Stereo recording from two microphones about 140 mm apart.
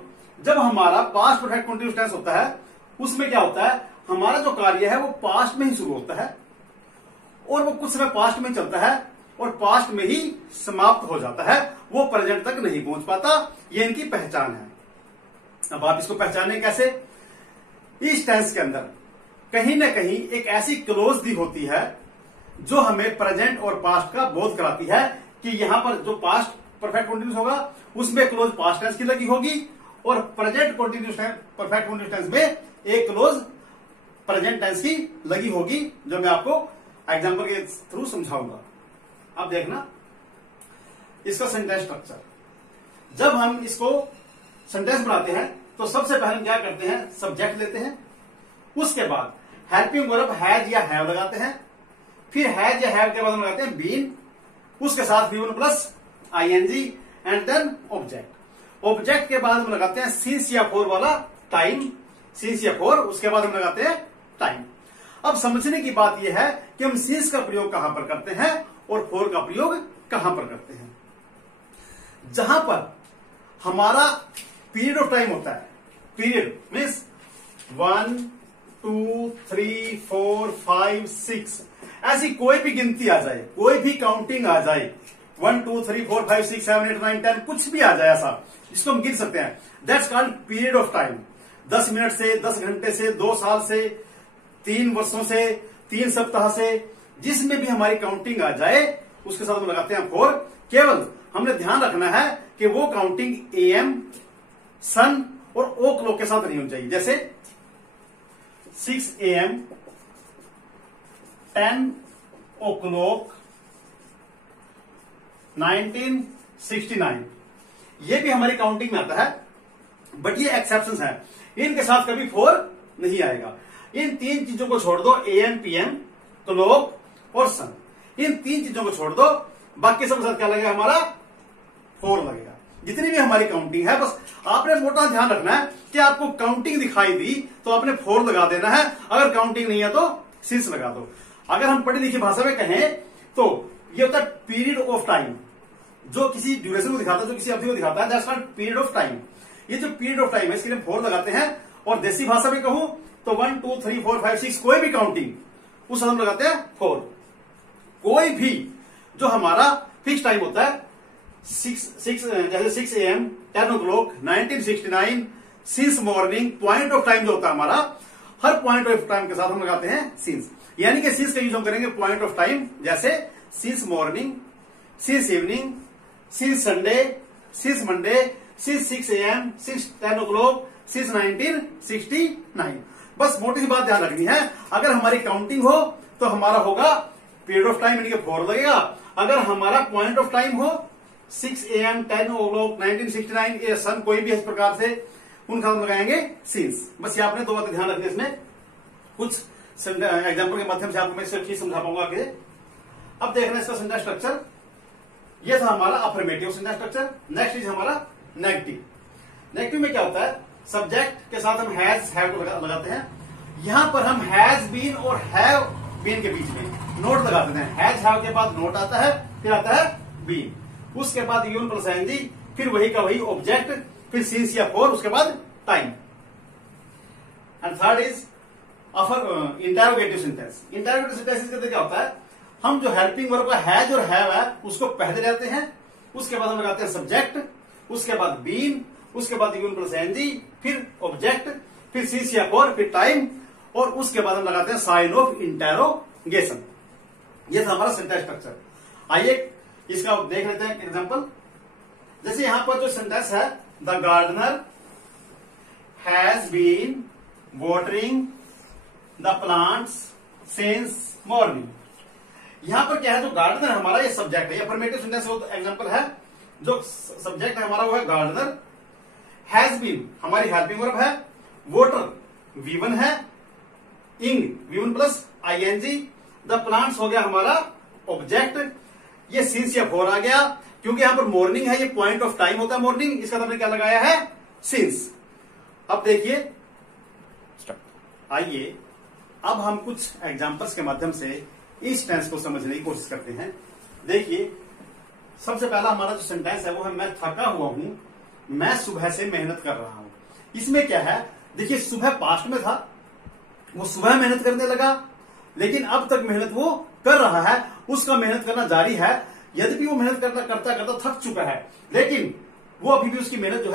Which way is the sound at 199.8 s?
15° left (ahead or behind).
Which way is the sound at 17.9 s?
20° left (ahead or behind).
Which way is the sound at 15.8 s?
15° left (ahead or behind).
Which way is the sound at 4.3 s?
15° left (ahead or behind).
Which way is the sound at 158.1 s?
10° left (ahead or behind).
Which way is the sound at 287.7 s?
5° left (ahead or behind).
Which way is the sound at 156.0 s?
5° left (ahead or behind).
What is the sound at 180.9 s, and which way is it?
A man's voice, 15° left (ahead or behind).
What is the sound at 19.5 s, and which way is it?
A man's voice, 15° left (ahead or behind).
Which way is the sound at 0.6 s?
15° left (ahead or behind).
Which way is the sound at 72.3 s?
20° left (ahead or behind).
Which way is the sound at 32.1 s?
25° left (ahead or behind).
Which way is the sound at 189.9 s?
5° left (ahead or behind).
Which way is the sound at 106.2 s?
10° left (ahead or behind).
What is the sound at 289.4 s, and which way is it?
Speech, 20° left (ahead or behind).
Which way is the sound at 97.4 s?
15° left (ahead or behind).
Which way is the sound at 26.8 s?
15° left (ahead or behind).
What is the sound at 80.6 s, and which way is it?
A woman's voice, centre (ahead or behind).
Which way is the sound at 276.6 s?
Centre (ahead or behind).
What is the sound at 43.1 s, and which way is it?
Speech, 30° left (ahead or behind).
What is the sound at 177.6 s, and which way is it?
A man's voice, 10° left (ahead or behind).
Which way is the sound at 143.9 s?
15° left (ahead or behind).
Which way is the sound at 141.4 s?
10° left (ahead or behind).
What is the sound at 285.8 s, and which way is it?
Speech, 10° left (ahead or behind).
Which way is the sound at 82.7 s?
15° left (ahead or behind).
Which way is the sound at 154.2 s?
15° left (ahead or behind).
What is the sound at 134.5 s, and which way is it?
A woman's voice, 15° left (ahead or behind).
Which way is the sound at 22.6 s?
20° left (ahead or behind).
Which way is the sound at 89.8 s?
15° left (ahead or behind).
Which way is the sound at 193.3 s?
10° left (ahead or behind).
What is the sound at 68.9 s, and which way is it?
A man's voice, 10° left (ahead or behind).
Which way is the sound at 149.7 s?
15° left (ahead or behind).